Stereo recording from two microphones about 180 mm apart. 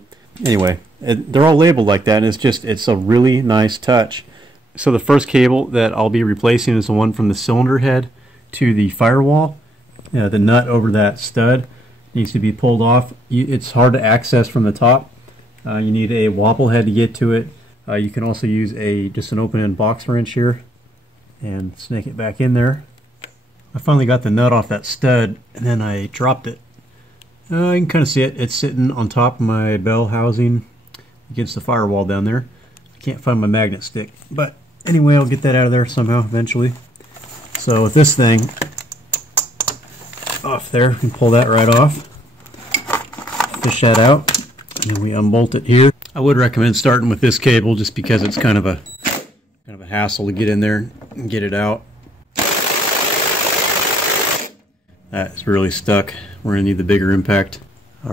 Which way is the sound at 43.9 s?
25° left (ahead or behind).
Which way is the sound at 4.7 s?
5° right (ahead or behind).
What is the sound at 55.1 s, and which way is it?
Speech, 10° left (ahead or behind).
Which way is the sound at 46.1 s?
Centre (ahead or behind).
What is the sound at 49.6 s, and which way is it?
Speech, 15° left (ahead or behind).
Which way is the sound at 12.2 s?
50° left (ahead or behind).